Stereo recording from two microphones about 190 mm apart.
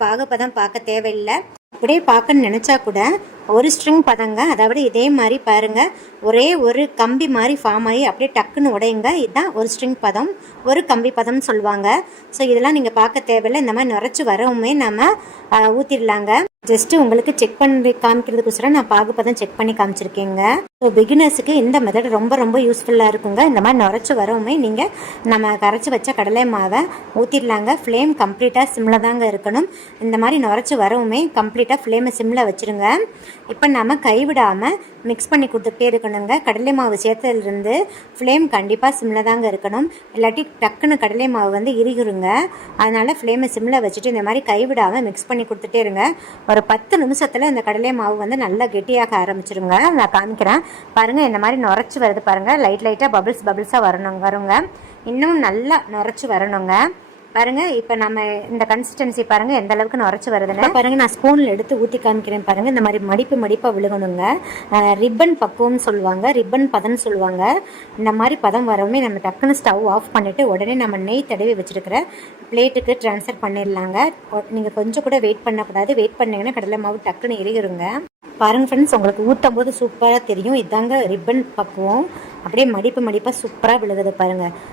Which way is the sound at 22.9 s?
30° right (ahead or behind).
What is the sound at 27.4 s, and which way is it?
A woman's voice, centre (ahead or behind).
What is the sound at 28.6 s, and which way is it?
A woman's voice, 30° right (ahead or behind).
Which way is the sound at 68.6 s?
20° right (ahead or behind).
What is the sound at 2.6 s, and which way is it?
A woman's voice, 35° right (ahead or behind).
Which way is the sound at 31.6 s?
25° right (ahead or behind).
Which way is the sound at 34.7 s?
25° right (ahead or behind).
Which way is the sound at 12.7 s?
35° right (ahead or behind).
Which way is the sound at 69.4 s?
25° right (ahead or behind).